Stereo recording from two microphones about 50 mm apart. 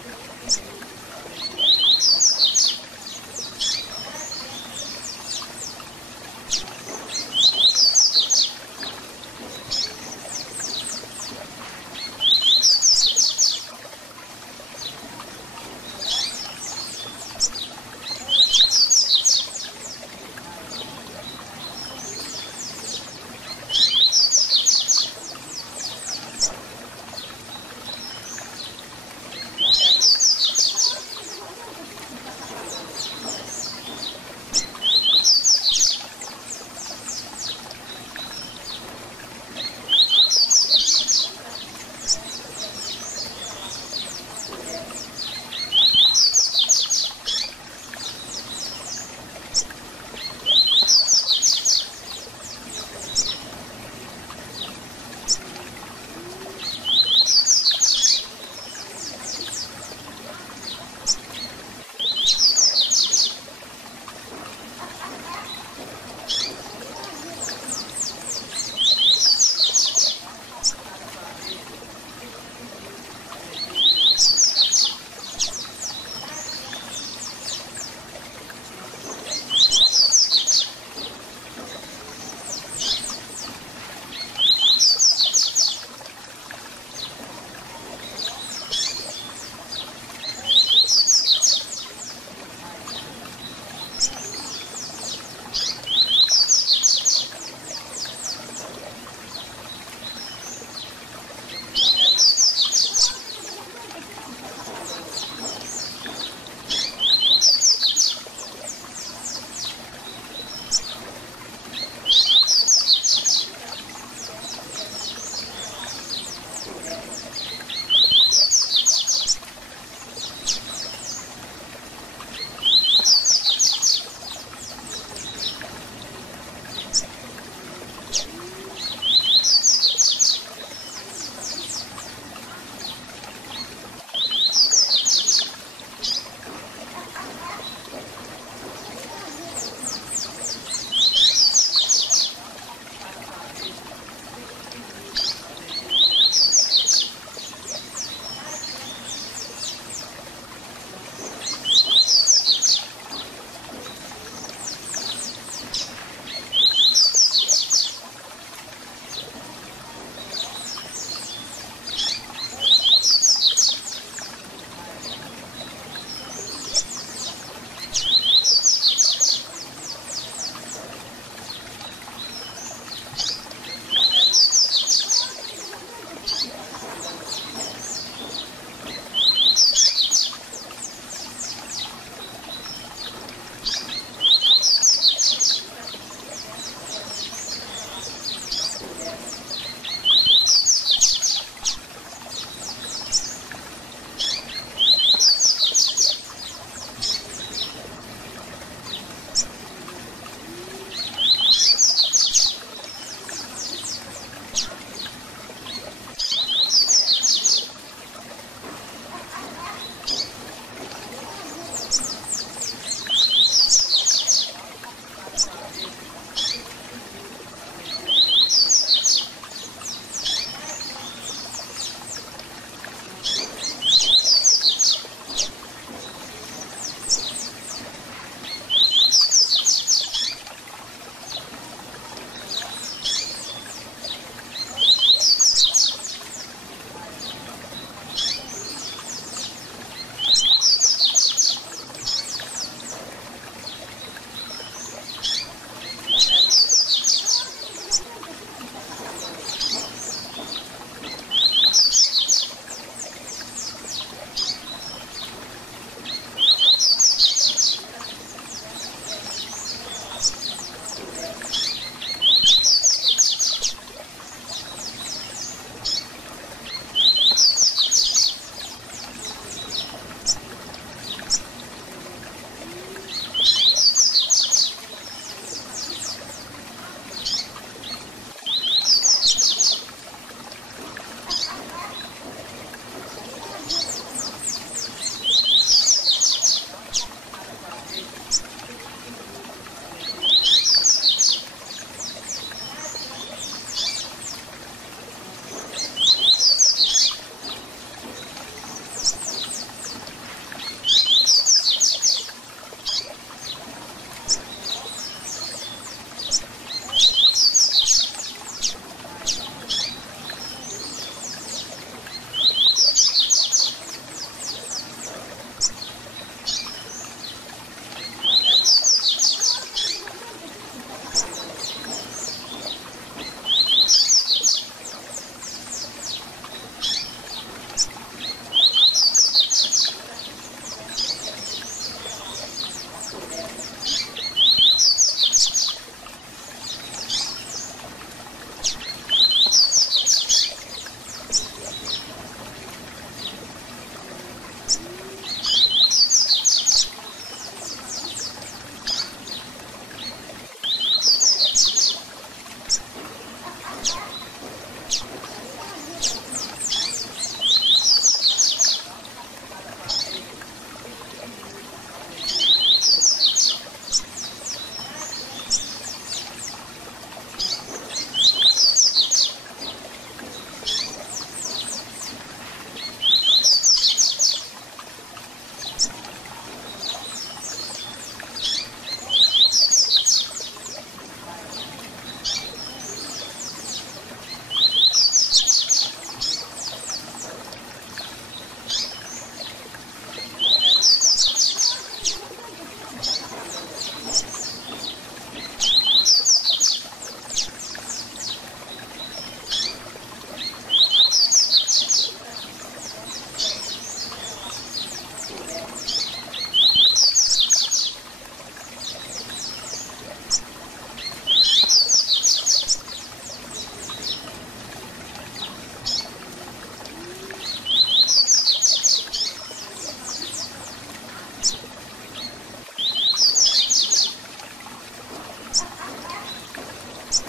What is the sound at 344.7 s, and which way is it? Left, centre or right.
Bird, centre.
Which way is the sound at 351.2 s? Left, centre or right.
Centre.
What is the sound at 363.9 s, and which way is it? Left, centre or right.
Rodents, centre.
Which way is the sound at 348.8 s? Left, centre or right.
Centre.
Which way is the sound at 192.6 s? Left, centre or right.
Centre.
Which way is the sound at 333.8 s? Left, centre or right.
Centre.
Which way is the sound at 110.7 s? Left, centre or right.
Centre.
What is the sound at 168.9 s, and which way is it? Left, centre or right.
Bird, centre.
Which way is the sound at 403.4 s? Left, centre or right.
Centre.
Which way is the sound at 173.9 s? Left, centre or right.
Centre.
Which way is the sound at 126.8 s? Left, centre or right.
Left.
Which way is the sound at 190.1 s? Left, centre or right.
Centre.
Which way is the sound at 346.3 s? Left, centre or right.
Centre.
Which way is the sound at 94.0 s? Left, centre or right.
Centre.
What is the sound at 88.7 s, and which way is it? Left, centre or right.
Bird, centre.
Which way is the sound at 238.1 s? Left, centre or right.
Centre.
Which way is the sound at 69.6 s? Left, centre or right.
Centre.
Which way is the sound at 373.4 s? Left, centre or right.
Centre.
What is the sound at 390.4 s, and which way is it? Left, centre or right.
Bird, centre.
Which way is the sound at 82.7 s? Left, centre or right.
Centre.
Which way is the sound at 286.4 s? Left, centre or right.
Centre.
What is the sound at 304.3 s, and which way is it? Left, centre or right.
Bird, centre.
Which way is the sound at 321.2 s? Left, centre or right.
Centre.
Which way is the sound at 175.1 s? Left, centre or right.
Centre.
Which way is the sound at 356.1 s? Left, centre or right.
Centre.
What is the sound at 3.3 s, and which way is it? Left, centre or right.
Rodents, centre.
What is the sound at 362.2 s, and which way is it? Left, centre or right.
Chirp, centre.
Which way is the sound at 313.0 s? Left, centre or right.
Centre.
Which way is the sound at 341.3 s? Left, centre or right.
Centre.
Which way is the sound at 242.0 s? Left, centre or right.
Centre.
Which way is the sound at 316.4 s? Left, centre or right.
Centre.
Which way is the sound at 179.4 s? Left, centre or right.
Centre.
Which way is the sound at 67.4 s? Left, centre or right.
Centre.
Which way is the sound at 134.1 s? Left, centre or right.
Centre.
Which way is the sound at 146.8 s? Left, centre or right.
Centre.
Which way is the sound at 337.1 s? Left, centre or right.
Centre.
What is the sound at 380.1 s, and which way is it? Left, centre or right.
Bird, centre.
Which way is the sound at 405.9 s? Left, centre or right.
Centre.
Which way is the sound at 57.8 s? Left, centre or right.
Centre.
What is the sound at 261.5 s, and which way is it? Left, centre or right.
Chirp, centre.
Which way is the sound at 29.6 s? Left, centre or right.
Centre.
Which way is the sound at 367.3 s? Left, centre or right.
Centre.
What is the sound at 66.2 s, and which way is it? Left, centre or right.
Rodents, centre.